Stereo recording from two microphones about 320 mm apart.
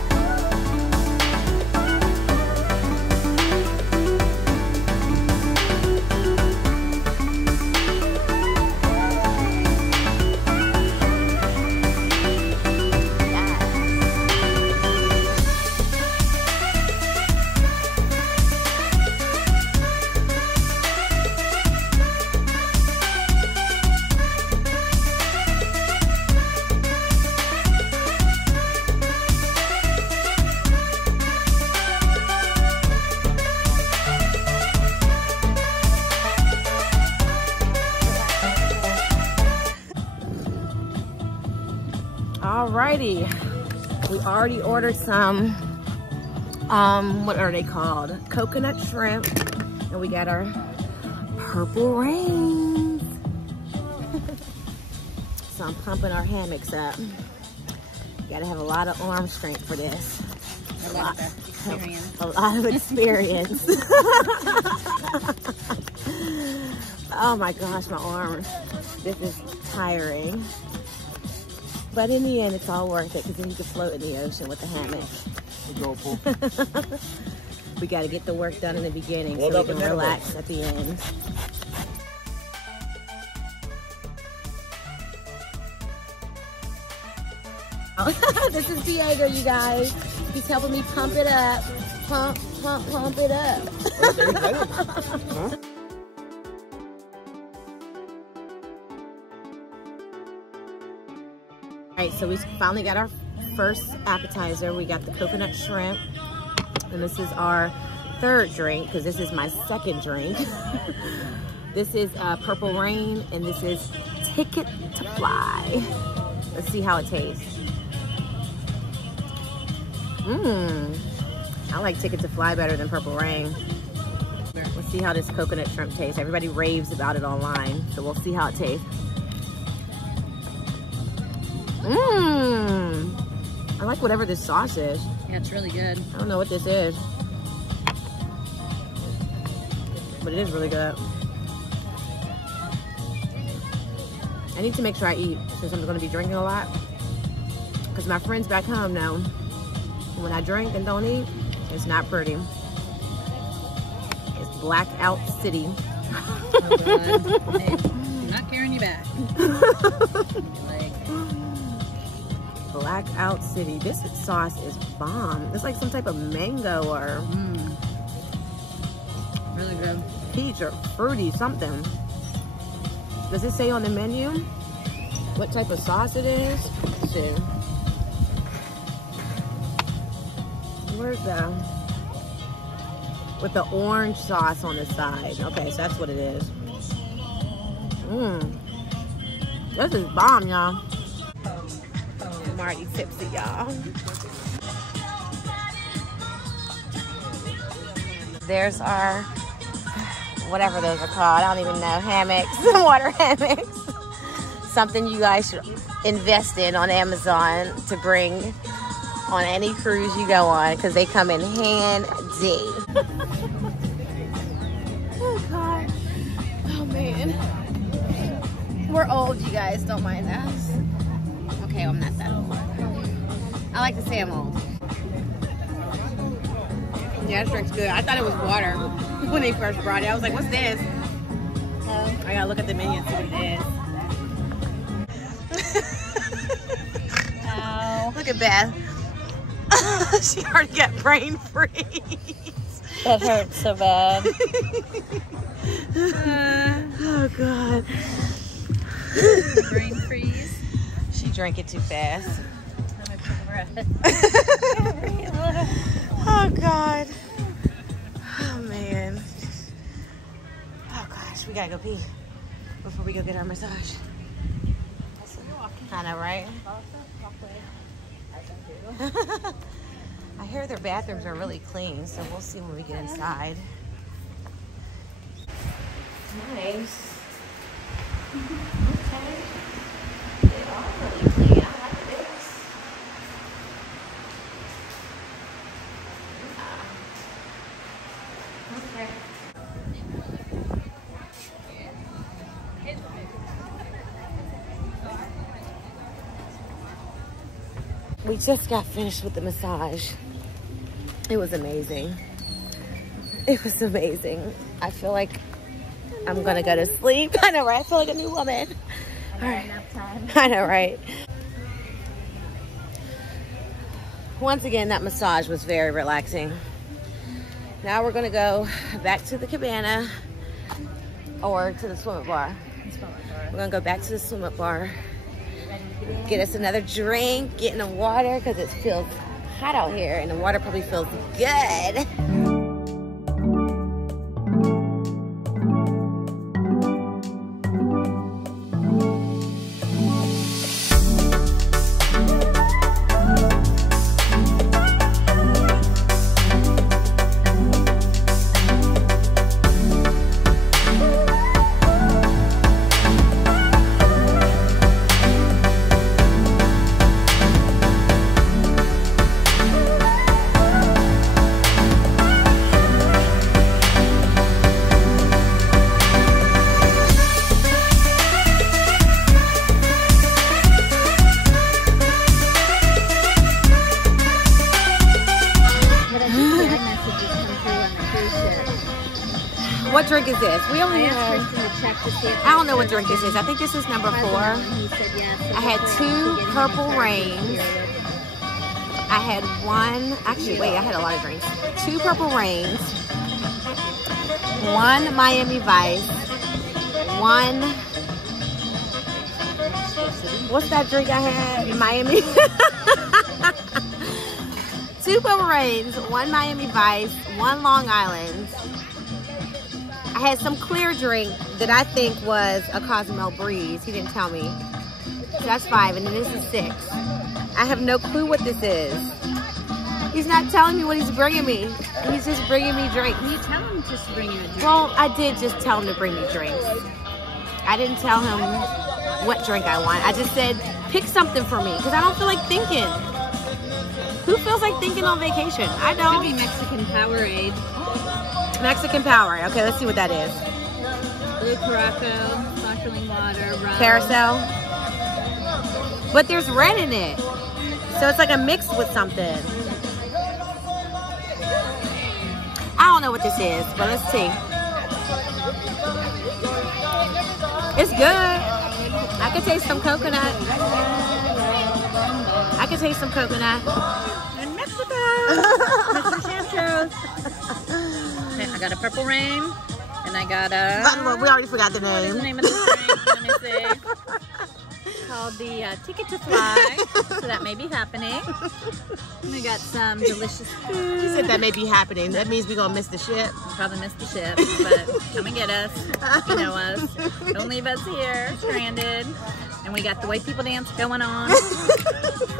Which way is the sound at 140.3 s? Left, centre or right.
Centre.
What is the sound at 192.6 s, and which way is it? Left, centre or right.
Speech, centre.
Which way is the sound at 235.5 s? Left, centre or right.
Centre.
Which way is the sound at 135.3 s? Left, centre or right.
Right.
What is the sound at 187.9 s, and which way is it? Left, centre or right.
Music, centre.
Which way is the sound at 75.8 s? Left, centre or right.
Centre.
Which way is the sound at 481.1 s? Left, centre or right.
Centre.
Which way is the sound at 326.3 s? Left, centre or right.
Centre.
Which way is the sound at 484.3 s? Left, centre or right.
Centre.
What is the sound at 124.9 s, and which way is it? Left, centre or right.
Speech, centre.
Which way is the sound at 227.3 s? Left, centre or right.
Centre.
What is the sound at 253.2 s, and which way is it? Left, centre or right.
Speech, centre.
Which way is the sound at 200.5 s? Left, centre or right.
Centre.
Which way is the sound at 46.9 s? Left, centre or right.
Centre.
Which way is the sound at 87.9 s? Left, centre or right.
Centre.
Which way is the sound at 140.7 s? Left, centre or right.
Centre.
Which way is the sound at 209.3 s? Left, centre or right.
Centre.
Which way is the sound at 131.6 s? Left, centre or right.
Centre.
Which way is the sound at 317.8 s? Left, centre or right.
Centre.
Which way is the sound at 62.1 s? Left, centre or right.
Centre.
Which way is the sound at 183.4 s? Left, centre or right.
Centre.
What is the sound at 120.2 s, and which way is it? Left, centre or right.
Speech, centre.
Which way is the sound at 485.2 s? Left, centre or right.
Centre.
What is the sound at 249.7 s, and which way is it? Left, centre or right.
Music, centre.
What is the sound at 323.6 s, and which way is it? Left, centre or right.
Speech, centre.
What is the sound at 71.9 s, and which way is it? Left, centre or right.
Speech, centre.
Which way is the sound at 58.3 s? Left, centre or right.
Centre.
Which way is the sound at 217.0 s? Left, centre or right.
Centre.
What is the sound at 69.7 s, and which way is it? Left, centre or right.
Speech, centre.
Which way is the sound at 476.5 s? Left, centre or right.
Centre.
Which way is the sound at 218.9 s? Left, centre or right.
Centre.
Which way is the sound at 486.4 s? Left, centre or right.
Centre.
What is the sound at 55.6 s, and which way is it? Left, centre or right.
Speech, centre.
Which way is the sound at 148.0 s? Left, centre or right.
Centre.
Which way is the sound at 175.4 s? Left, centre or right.
Centre.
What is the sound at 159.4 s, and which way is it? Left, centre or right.
Speech, centre.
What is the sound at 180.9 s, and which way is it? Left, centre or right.
Music, centre.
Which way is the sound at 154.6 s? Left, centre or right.
Centre.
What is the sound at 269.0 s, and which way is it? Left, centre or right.
A woman's voice, centre.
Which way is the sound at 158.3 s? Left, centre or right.
Right.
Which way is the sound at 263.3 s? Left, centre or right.
Centre.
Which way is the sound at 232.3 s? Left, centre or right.
Centre.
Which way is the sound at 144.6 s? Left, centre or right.
Centre.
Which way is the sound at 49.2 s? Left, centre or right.
Centre.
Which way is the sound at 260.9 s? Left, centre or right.
Centre.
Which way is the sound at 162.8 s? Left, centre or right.
Centre.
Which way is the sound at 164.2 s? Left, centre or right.
Centre.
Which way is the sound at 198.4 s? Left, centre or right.
Centre.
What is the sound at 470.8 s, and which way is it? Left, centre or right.
Speech, centre.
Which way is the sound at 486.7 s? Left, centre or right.
Centre.